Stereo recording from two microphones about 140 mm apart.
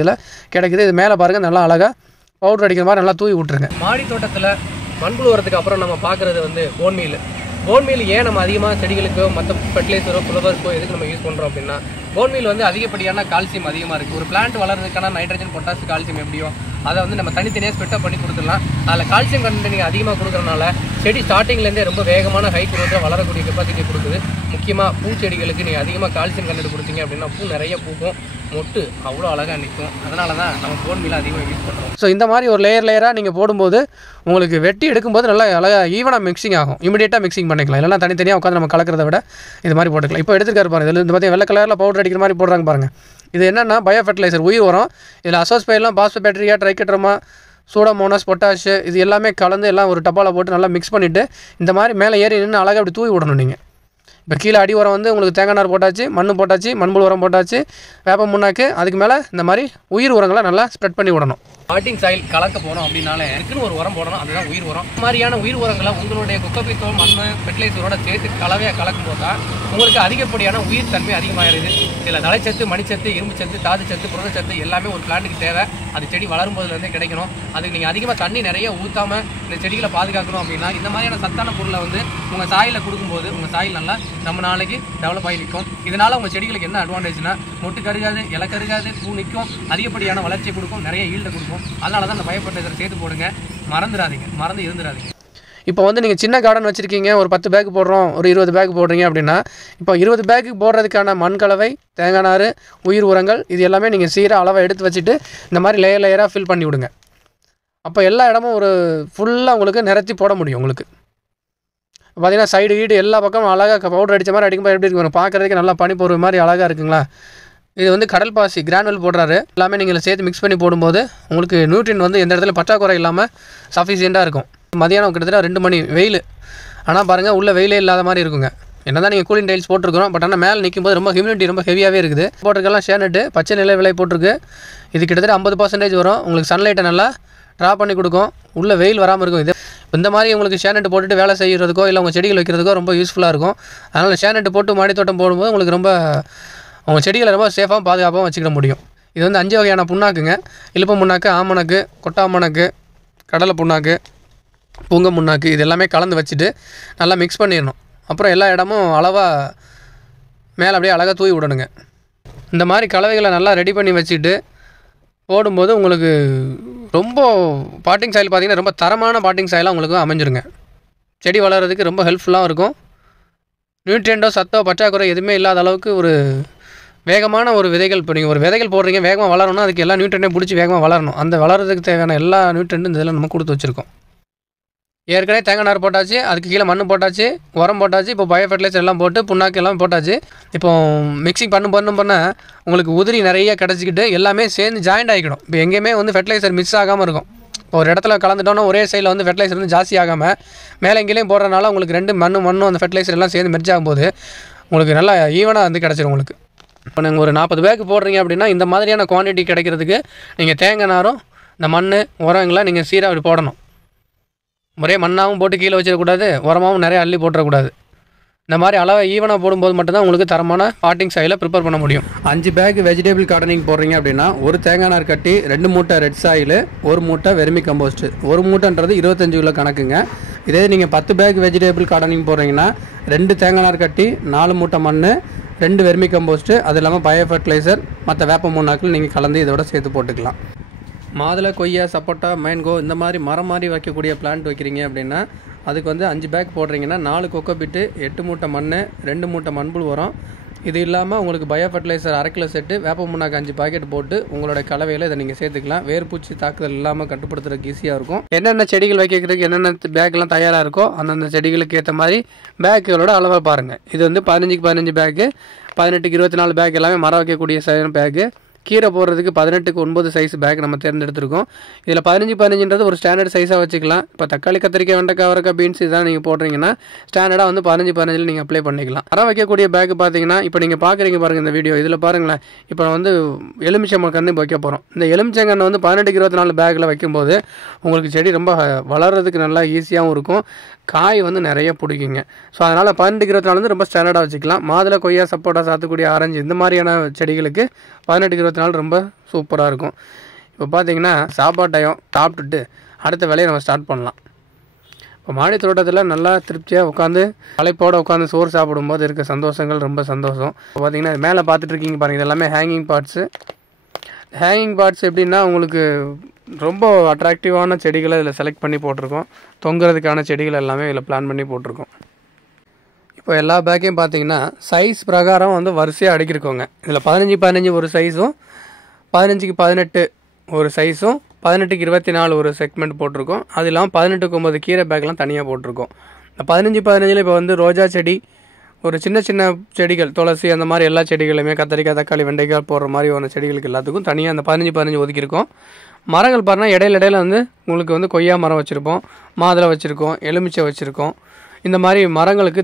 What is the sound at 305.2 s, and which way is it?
Speech, 35° right (ahead or behind).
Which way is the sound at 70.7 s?
10° left (ahead or behind).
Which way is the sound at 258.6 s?
35° right (ahead or behind).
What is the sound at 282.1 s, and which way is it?
Speech, 35° right (ahead or behind).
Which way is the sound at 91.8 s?
10° left (ahead or behind).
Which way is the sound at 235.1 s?
55° right (ahead or behind).